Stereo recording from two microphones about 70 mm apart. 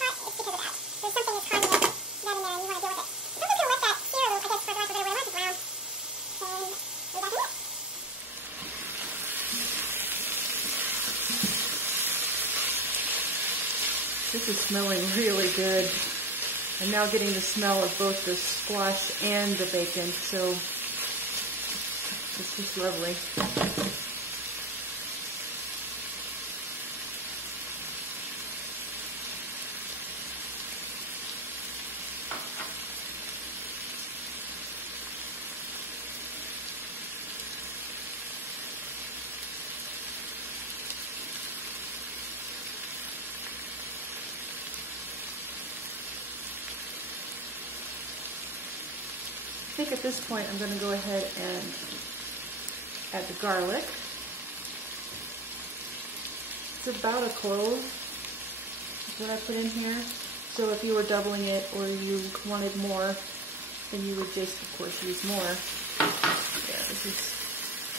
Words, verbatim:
This is smelling really good. I'm now getting the smell of both the squash and the bacon, so it's just lovely. I think at this point I'm going to go ahead and add the garlic. It's about a clove is what I put in here. So if you were doubling it or you wanted more, then you would just, of course, use more. Yeah, this is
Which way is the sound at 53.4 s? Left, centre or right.
Right.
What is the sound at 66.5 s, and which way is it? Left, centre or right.
Stir, right.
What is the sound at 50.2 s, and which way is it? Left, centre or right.
Speech, right.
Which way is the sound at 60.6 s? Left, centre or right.
Right.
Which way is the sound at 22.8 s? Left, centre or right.
Right.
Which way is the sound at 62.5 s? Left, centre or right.
Right.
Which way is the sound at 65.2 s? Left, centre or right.
Right.